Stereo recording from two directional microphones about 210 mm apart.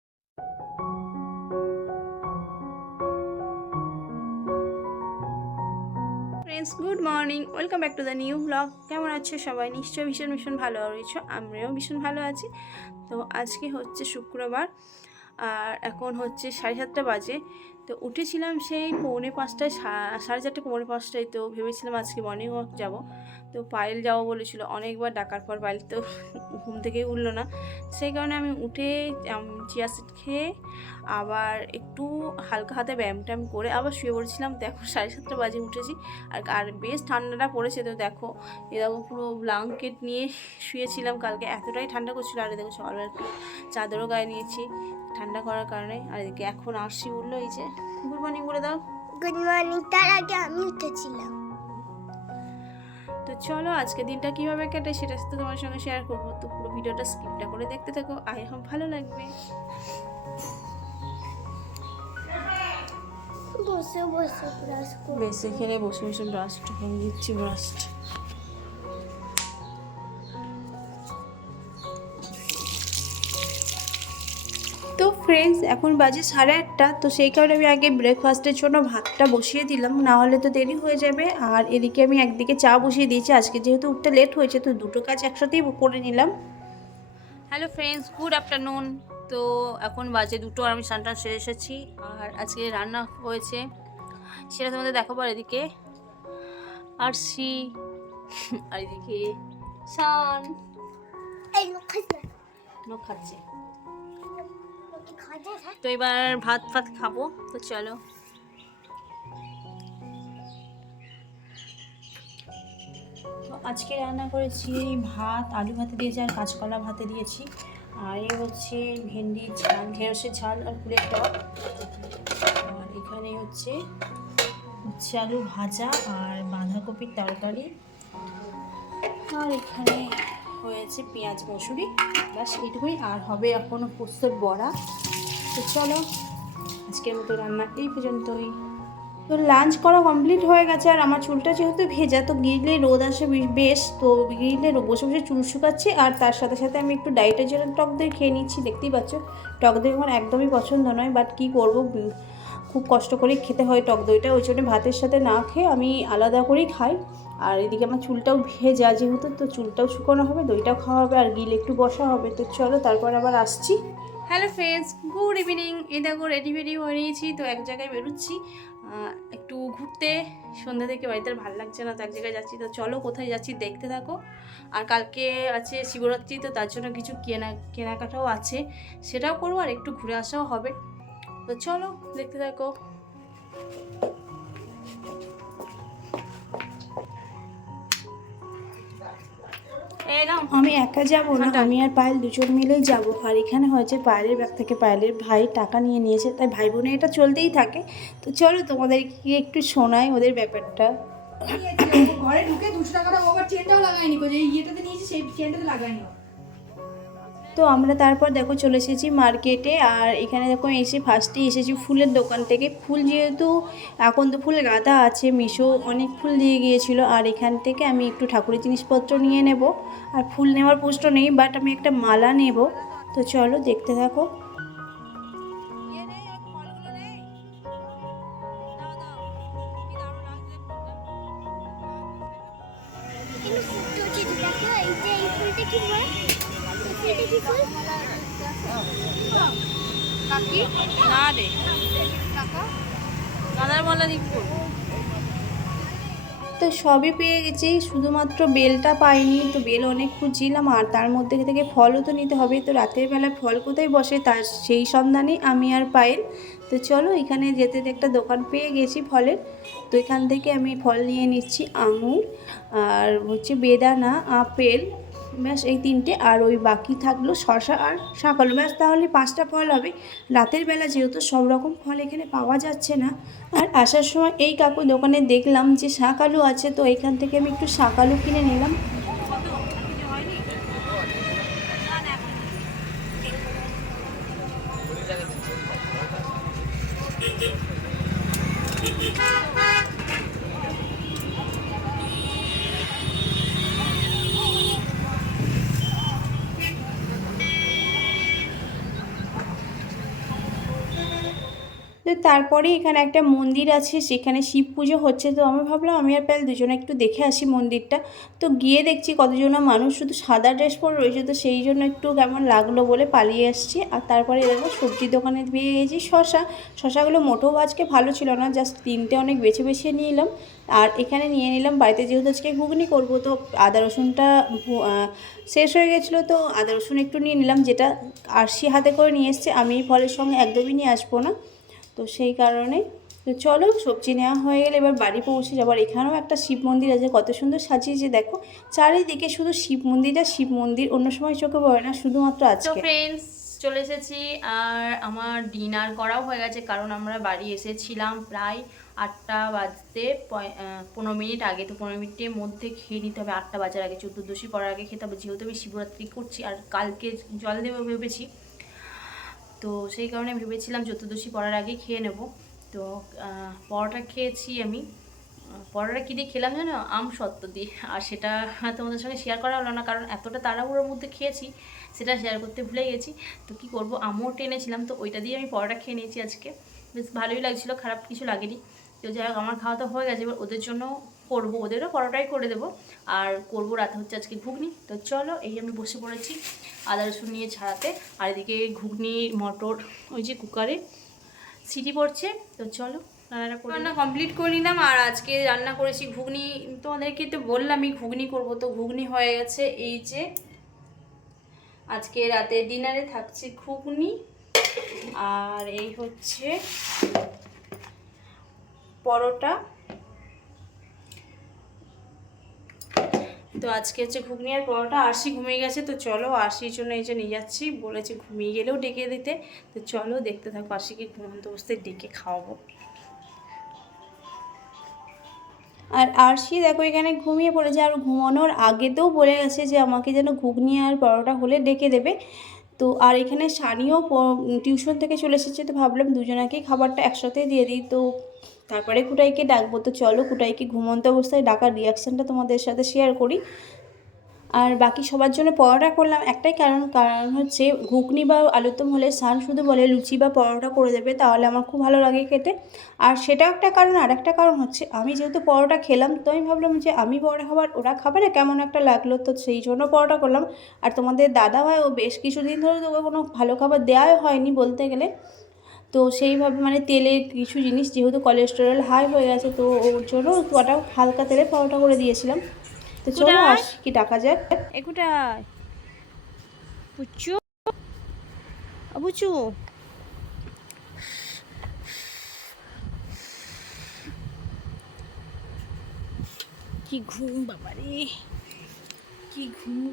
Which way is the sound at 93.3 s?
5° right (ahead or behind).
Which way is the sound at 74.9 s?
40° left (ahead or behind).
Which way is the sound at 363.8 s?
5° right (ahead or behind).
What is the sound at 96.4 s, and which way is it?
Music, 25° right (ahead or behind).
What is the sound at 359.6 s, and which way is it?
A woman's voice, 10° right (ahead or behind).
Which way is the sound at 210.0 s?
35° left (ahead or behind).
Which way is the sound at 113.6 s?
5° left (ahead or behind).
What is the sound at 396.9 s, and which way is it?
A woman's voice, 5° right (ahead or behind).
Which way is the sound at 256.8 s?
35° left (ahead or behind).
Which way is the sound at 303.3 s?
30° left (ahead or behind).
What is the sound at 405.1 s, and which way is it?
A woman's voice, centre (ahead or behind).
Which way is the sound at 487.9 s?
5° left (ahead or behind).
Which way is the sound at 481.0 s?
20° left (ahead or behind).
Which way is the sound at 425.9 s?
30° left (ahead or behind).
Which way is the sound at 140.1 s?
25° left (ahead or behind).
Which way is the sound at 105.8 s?
Centre (ahead or behind).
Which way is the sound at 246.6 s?
35° left (ahead or behind).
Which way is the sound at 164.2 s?
Centre (ahead or behind).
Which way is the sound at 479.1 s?
5° left (ahead or behind).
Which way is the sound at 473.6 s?
30° left (ahead or behind).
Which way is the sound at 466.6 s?
30° left (ahead or behind).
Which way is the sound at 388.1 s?
10° right (ahead or behind).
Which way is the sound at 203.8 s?
25° right (ahead or behind).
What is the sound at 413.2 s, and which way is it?
A woman's voice, centre (ahead or behind).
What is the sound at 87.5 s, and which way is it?
A woman's voice, centre (ahead or behind).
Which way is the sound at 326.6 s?
35° left (ahead or behind).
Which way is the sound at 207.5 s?
30° left (ahead or behind).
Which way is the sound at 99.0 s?
20° left (ahead or behind).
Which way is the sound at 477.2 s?
5° left (ahead or behind).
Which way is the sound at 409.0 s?
10° left (ahead or behind).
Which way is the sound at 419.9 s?
5° right (ahead or behind).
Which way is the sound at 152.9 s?
30° left (ahead or behind).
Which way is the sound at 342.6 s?
5° right (ahead or behind).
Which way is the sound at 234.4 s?
40° right (ahead or behind).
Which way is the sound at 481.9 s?
20° left (ahead or behind).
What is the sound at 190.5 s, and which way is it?
A woman's voice, 40° left (ahead or behind).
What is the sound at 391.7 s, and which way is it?
A woman's voice, 10° right (ahead or behind).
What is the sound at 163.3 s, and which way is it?
Speech, 15° left (ahead or behind).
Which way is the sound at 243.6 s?
20° right (ahead or behind).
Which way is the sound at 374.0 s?
5° right (ahead or behind).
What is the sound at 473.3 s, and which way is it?
A woman's voice, 5° left (ahead or behind).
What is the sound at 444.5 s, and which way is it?
A woman's voice, 30° left (ahead or behind).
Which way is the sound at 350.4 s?
5° right (ahead or behind).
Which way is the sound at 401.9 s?
10° left (ahead or behind).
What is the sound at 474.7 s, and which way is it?
A woman's voice, 10° left (ahead or behind).